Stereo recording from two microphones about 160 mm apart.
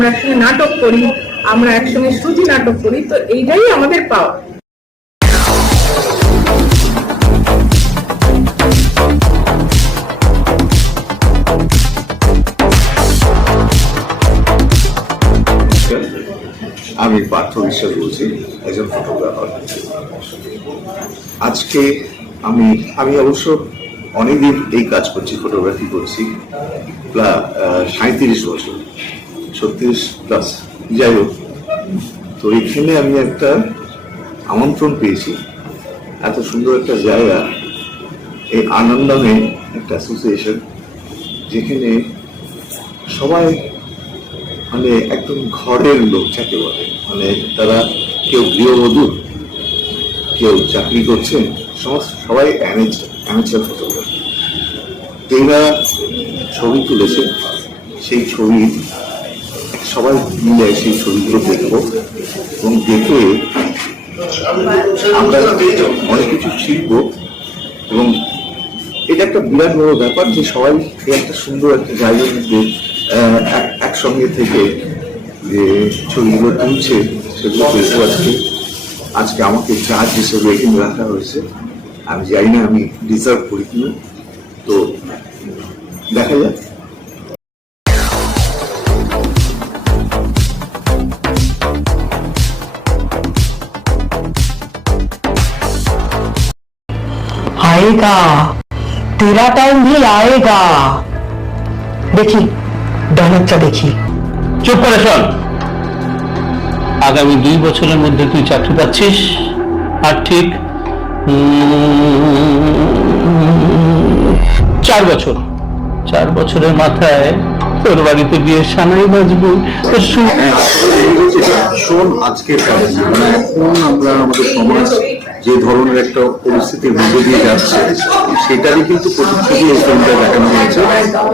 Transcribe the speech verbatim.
একসঙ্গে নাটক করি, আমরা একসঙ্গে সুজি নাটক করি, তো এইটাই আমাদের পাওয়া। আমি পার্থ বিশ্বাস বলছি, একজন ফটোগ্রাফার। আজকে আমি আমি অবশ্য অনেকদিন এই কাজ করছি, ফটোগ্রাফি করছি, প্রায় সাঁত্রিশ বছর, ছত্রিশ প্লাস, যাই হোক। তো এখানে আমি একটা আমন্ত্রণ পেয়েছি, এত সুন্দর একটা জায়গা, এই আনন্দমে একটা অ্যাসোসিয়েশন, যেখানে সবাই মানে একদম ঘরের লোক যাকে বলে, মানে তারা কেউ গৃহবধূ, কেউ চাকরি করছেন, সমস্ত সবাই অ্যামেচার ফটোগ্রাফার। এরা ছবি তুলেছে, সেই ছবি সবাই মিলে সেই ছবিগুলো দেখবো এবং দেখে আমরা অনেক কিছু শিখবো। এবং এটা একটা বিরাট বড় ব্যাপার যে সবাই একটা সুন্দর একটা জায়গার মধ্যে একসঙ্গে থেকে যে ছবিগুলো তুলছে সেগুলো দেখতে পাচ্ছি। আজকে আমাকে জাজ হিসেবে এখানে রাখা হয়েছে, আমি জানি না আমি ডিজার্ভ করি কিনা, তো দেখা যাক। आएगा, तेरा टाइम भी आएगा। देखी ডানাটা দেখি। চুপ করে শোন, আগামী দুই বছরের মধ্যে তুই চাকরি পাচ্ছিস, আর ঠিক চার বছর চার বছরের মাথায় তোর বাড়িতে বিয়ে সানাই বাজবো। শোন, আজকে মানে এখন আমরা আমাদের সমাজ যে ধরনের একটা পরিস্থিতির মধ্যে দিয়ে যাচ্ছে, সেটারই কিন্তু প্রতিচ্ছবি এই ফিল্মটা দেখানো হয়েছে।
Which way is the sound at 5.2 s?
Centre (ahead or behind).